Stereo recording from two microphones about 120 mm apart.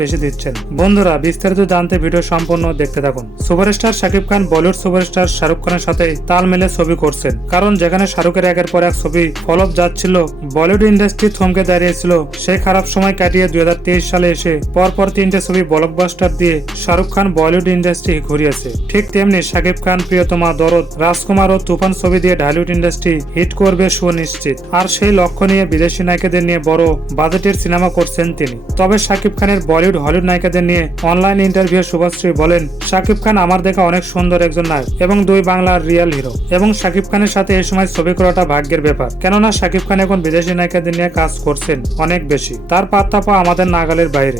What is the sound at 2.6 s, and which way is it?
Speech, 25° right (ahead or behind).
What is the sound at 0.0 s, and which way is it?
Speech, 25° right (ahead or behind).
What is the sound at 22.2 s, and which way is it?
Speech, 25° right (ahead or behind).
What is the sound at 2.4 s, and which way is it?
Speech, centre (ahead or behind).